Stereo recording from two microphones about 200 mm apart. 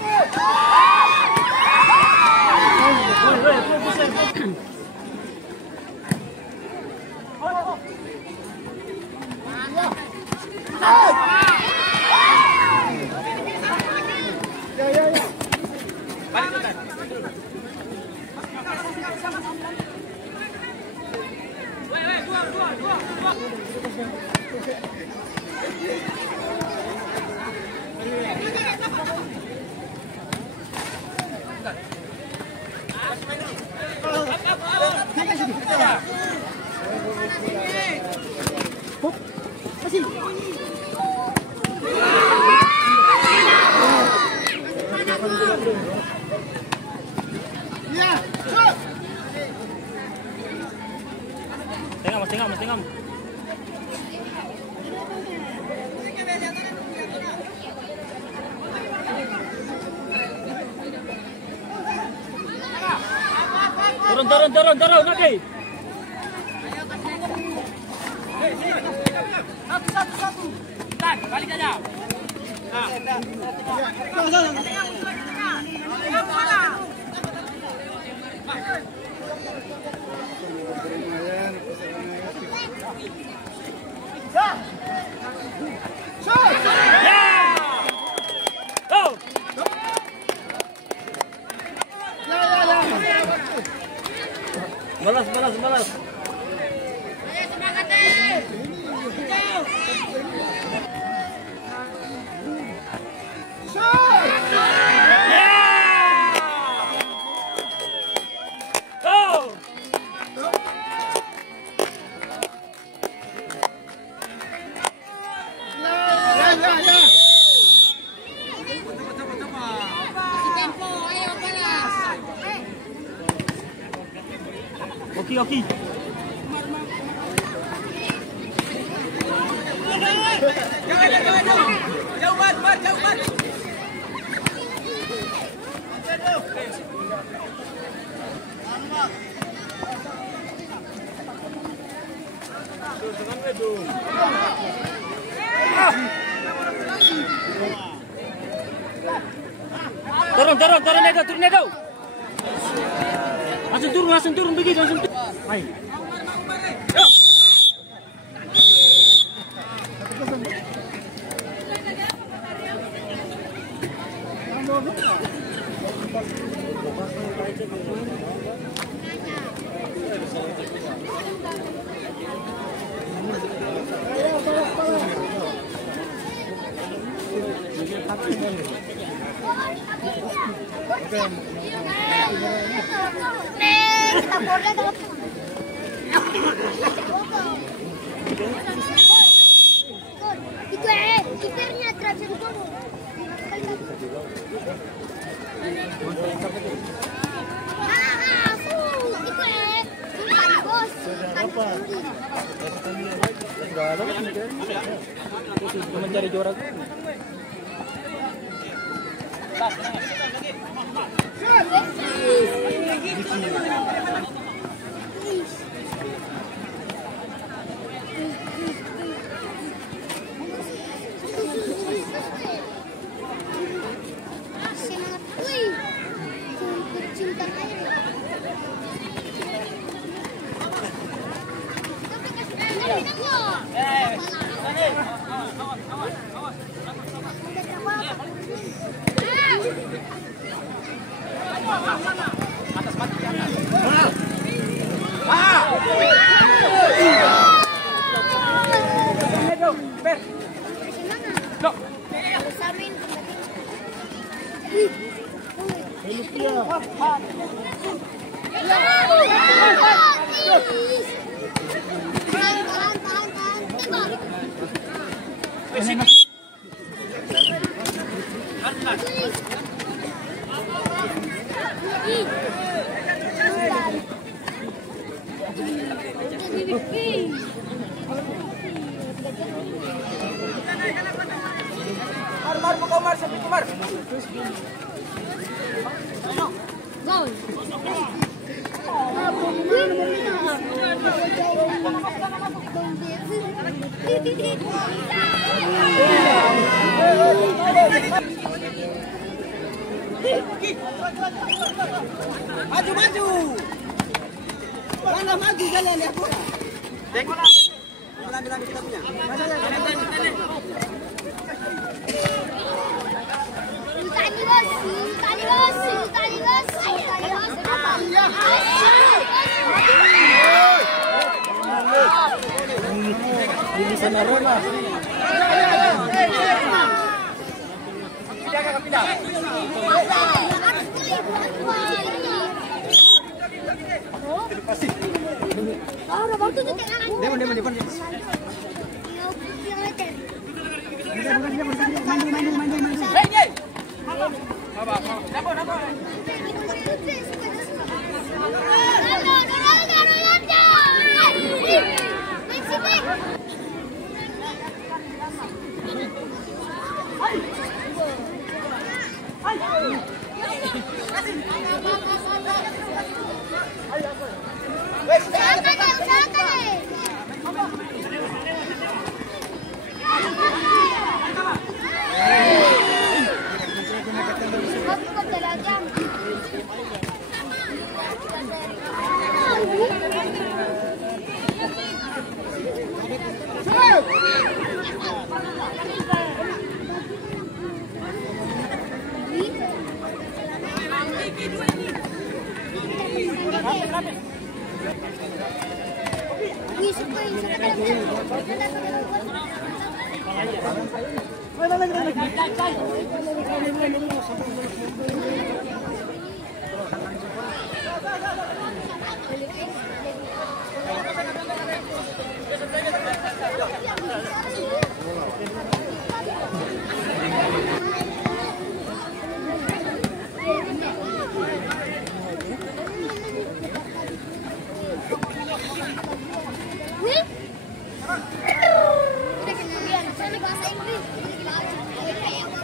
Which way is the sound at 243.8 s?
50° right (ahead or behind).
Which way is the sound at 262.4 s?
20° left (ahead or behind).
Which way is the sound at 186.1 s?
45° right (ahead or behind).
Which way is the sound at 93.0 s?
45° left (ahead or behind).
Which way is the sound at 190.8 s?
45° left (ahead or behind).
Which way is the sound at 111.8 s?
35° left (ahead or behind).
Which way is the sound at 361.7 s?
60° right (ahead or behind).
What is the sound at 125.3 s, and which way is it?
Speech, 45° left (ahead or behind).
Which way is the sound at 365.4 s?
45° left (ahead or behind).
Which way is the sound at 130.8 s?
55° right (ahead or behind).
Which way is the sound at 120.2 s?
20° left (ahead or behind).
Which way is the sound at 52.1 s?
50° left (ahead or behind).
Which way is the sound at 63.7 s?
50° left (ahead or behind).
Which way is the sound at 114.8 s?
30° left (ahead or behind).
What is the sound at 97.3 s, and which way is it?
Chatter, 40° left (ahead or behind).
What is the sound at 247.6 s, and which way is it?
Run, 15° left (ahead or behind).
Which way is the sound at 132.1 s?
60° right (ahead or behind).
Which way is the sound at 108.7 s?
35° left (ahead or behind).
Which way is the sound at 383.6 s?
55° right (ahead or behind).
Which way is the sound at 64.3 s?
60° left (ahead or behind).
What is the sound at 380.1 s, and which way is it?
Chatter, 40° right (ahead or behind).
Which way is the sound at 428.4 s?
50° left (ahead or behind).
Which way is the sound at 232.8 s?
30° left (ahead or behind).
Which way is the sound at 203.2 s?
Centre (ahead or behind).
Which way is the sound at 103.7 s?
55° right (ahead or behind).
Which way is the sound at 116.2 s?
55° right (ahead or behind).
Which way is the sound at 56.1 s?
60° right (ahead or behind).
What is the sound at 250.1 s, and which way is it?
Chatter, 10° right (ahead or behind).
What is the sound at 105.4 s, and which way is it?
Cat, 35° left (ahead or behind).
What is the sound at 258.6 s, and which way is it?
Speech, 55° right (ahead or behind).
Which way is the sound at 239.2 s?
50° right (ahead or behind).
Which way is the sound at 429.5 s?
45° left (ahead or behind).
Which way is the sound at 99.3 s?
30° left (ahead or behind).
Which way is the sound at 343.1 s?
15° left (ahead or behind).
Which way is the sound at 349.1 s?
35° left (ahead or behind).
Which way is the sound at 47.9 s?
55° right (ahead or behind).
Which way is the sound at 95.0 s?
40° right (ahead or behind).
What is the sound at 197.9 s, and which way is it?
Music, 45° left (ahead or behind).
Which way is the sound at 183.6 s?
Centre (ahead or behind).